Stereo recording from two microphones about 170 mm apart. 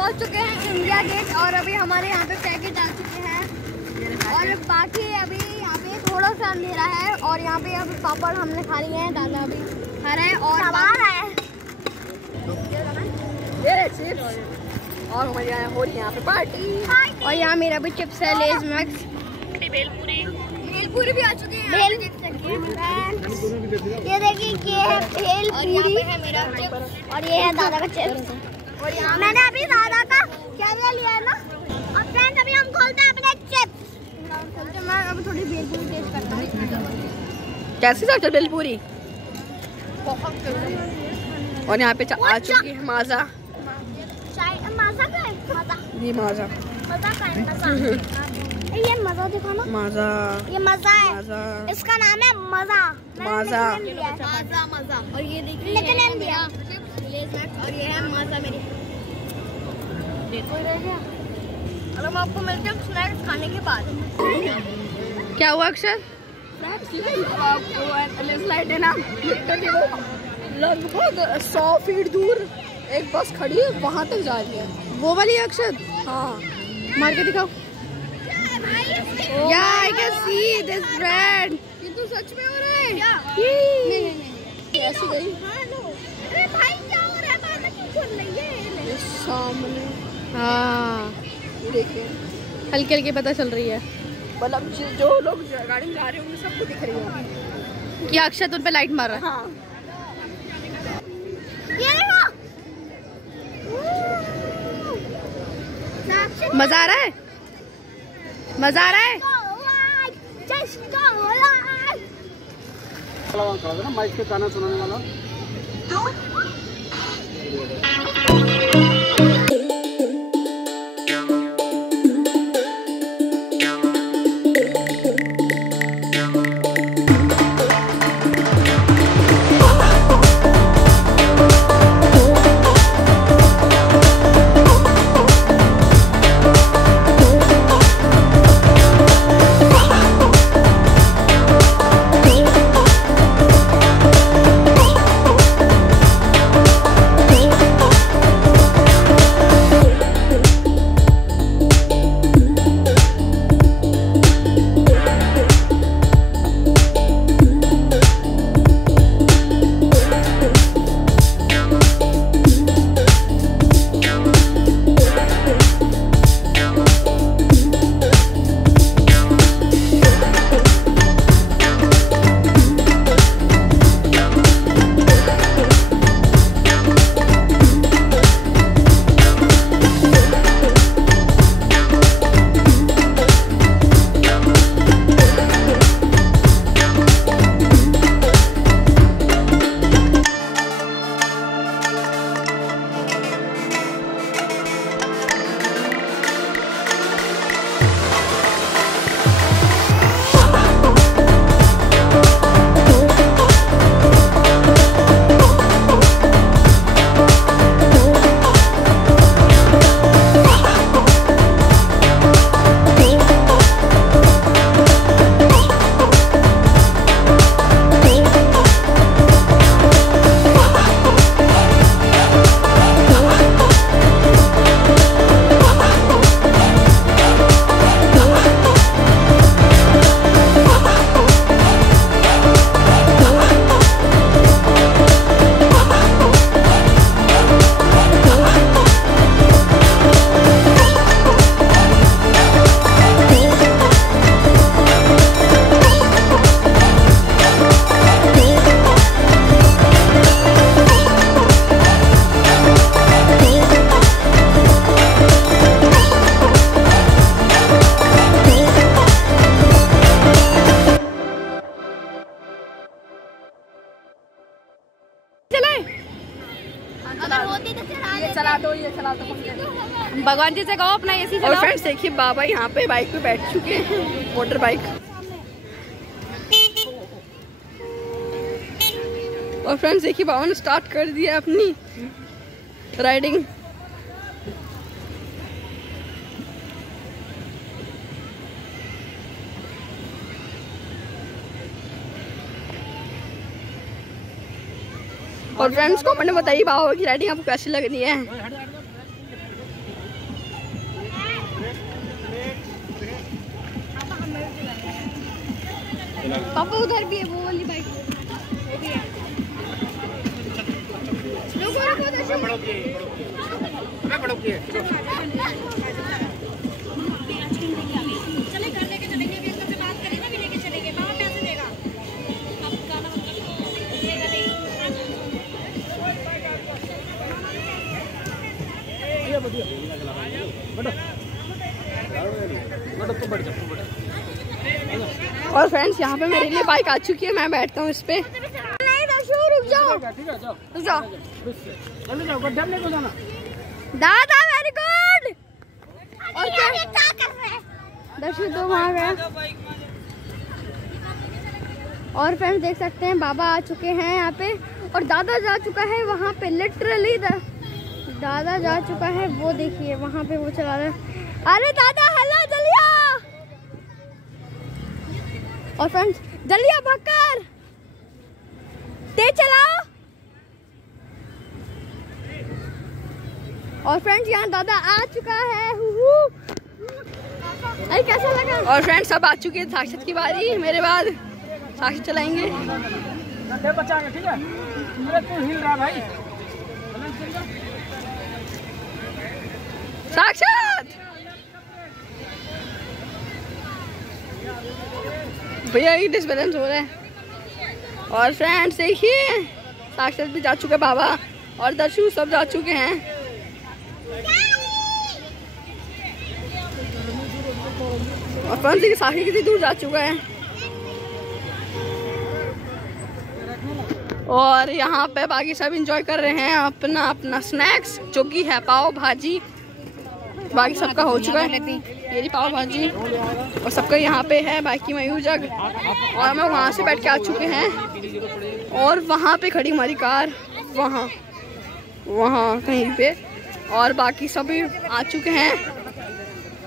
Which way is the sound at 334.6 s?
65° left (ahead or behind).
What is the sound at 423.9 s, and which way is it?
A woman's voice, centre (ahead or behind).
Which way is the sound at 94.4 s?
30° right (ahead or behind).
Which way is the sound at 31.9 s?
65° right (ahead or behind).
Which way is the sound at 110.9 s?
35° left (ahead or behind).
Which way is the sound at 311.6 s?
75° left (ahead or behind).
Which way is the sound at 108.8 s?
5° left (ahead or behind).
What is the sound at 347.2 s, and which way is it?
Children playing, 35° left (ahead or behind).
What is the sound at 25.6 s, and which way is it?
A woman's voice, 40° left (ahead or behind).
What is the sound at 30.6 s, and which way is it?
A woman's voice, 40° left (ahead or behind).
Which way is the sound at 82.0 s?
55° left (ahead or behind).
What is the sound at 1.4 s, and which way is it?
Speech, 35° right (ahead or behind).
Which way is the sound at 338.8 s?
55° right (ahead or behind).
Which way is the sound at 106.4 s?
10° left (ahead or behind).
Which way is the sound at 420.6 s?
10° left (ahead or behind).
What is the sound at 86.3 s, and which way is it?
Vehicle, 50° left (ahead or behind).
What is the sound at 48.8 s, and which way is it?
Speech, 25° right (ahead or behind).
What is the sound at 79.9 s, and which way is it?
Speech, 60° left (ahead or behind).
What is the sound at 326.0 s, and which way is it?
Vehicle, 35° left (ahead or behind).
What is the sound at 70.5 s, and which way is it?
Speech, 45° right (ahead or behind).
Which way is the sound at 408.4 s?
10° left (ahead or behind).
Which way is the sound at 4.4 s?
40° right (ahead or behind).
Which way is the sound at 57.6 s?
40° left (ahead or behind).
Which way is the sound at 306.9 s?
55° left (ahead or behind).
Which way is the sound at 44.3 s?
90° right.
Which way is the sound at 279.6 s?
5° right (ahead or behind).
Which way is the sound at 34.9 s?
15° left (ahead or behind).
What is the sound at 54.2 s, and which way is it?
Speech, 75° left (ahead or behind).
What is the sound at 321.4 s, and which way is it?
Music, 60° left (ahead or behind).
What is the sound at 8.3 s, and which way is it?
Speech, 20° right (ahead or behind).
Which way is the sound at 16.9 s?
15° left (ahead or behind).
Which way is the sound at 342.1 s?
20° right (ahead or behind).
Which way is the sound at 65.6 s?
15° left (ahead or behind).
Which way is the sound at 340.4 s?
5° right (ahead or behind).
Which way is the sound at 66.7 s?
35° left (ahead or behind).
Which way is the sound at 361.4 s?
15° left (ahead or behind).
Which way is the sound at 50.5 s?
40° right (ahead or behind).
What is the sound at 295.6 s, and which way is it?
Speech, 5° left (ahead or behind).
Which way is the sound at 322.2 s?
65° left (ahead or behind).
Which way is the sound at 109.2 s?
15° left (ahead or behind).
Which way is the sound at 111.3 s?
20° left (ahead or behind).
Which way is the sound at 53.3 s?
5° right (ahead or behind).